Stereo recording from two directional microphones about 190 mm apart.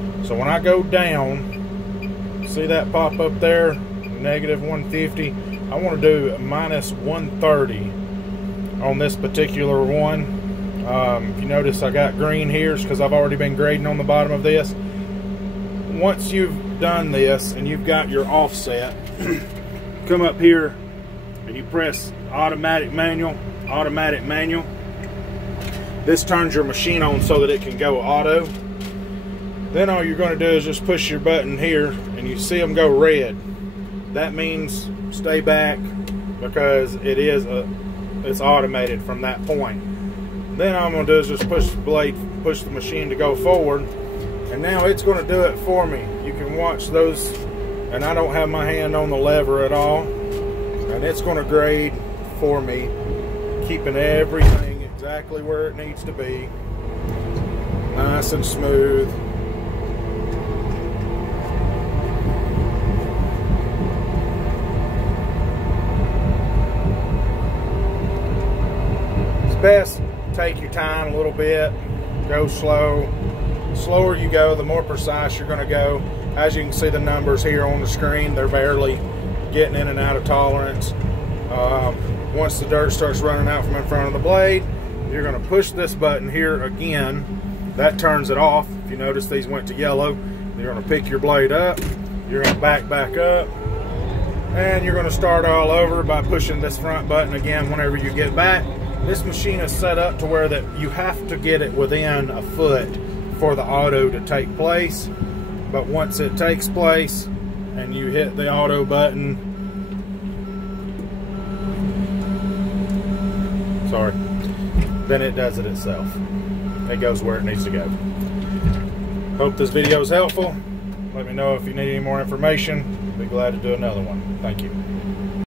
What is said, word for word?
So when I go down, see that pop up there, negative one fifty, I want to do minus one thirty on this particular one. Um, if you notice I got green here, it's because I've already been grading on the bottom of this. Once you've done this and you've got your offset, come up here and you press automatic manual, automatic manual. This turns your machine on so that it can go auto. Then all you're going to do is just push your button here and you see them go red. That means stay back, because it is a, it's automated from that point. Then all I'm going to do is just push the blade, push the machine to go forward, and now it's going to do it for me. You can watch those, and I don't have my hand on the lever at all, and it's going to grade for me, keeping everything exactly where it needs to be, nice and smooth. It's best take your time a little bit, go slow. The slower you go, the more precise you're going to go. As you can see the numbers here on the screen, they're barely getting in and out of tolerance. Uh, once the dirt starts running out from in front of the blade, you're going to push this button here again. That turns it off. If you notice these went to yellow, you're going to pick your blade up, you're going to back back up, and you're going to start all over by pushing this front button again whenever you get back. This machine is set up to where that you have to get it within a foot for the auto to take place. But once it takes place and you hit the auto button, sorry, then it does it itself. It goes where it needs to go. Hope this video is helpful. Let me know if you need any more information. I'll be glad to do another one. Thank you.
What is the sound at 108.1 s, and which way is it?
Speech, 30° left (ahead or behind).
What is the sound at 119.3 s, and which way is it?
Speech, 30° left (ahead or behind).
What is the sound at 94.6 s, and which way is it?
Speech, 15° left (ahead or behind).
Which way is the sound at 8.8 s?
5° left (ahead or behind).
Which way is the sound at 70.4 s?
10° left (ahead or behind).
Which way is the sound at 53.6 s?
10° left (ahead or behind).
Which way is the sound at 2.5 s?
10° left (ahead or behind).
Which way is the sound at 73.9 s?
25° left (ahead or behind).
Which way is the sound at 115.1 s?
20° left (ahead or behind).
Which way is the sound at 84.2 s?
15° left (ahead or behind).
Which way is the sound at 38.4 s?
10° left (ahead or behind).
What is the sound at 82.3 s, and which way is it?
Speech, 25° left (ahead or behind).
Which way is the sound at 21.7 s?
5° left (ahead or behind).